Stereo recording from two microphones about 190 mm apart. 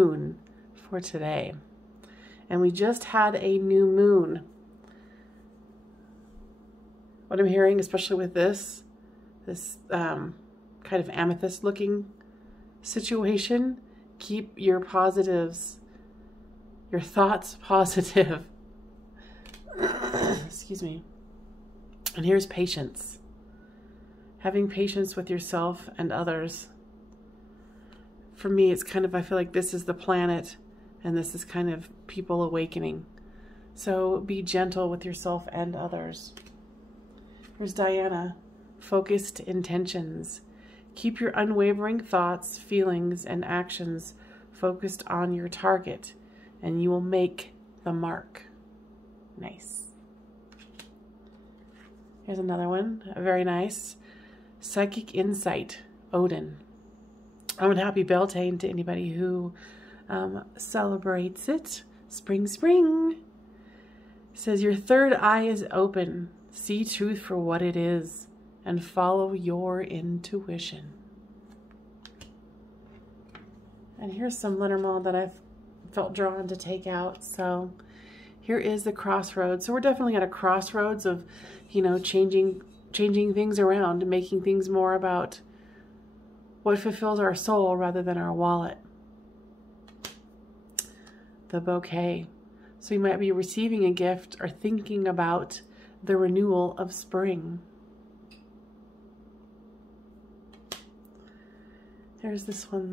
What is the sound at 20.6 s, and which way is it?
Speech, 20° right (ahead or behind).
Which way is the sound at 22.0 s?
Centre (ahead or behind).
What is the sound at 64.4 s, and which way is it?
A woman's voice, 5° right (ahead or behind).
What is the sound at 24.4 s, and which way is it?
Speech, 10° right (ahead or behind).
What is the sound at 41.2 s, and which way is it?
A woman's voice, 10° right (ahead or behind).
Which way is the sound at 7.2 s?
5° right (ahead or behind).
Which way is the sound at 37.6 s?
20° right (ahead or behind).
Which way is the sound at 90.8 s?
10° right (ahead or behind).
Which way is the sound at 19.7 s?
20° right (ahead or behind).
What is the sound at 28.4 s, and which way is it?
Speech, 5° right (ahead or behind).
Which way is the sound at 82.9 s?
10° right (ahead or behind).